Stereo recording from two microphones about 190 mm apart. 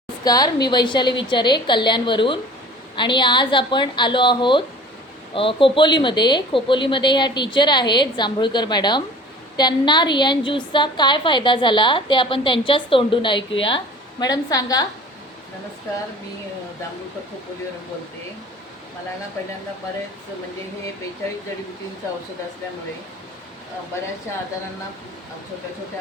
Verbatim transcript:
नमस्कार, मी वैशाली विचारे कल्याणवरून आणि आज आपण आलो आहोत खोपोलीमध्ये. खोपोलीमध्ये ह्या टीचर आहेत जांभूळकर मॅडम. त्यांना रियान ज्यूसचा काय फायदा झाला ते आपण त्यांच्याच तोंडून ऐकूया. मॅडम सांगा. नमस्कार, मी जांभूळकर खोपोलीवरून बोलते. मला ना पहिल्यांदा बरेच म्हणजे हे बेचाळीस जडीबुटींचं औषध असल्यामुळे बऱ्याचशा आजारांना छोट्या छोट्या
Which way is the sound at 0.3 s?
20° left (ahead or behind).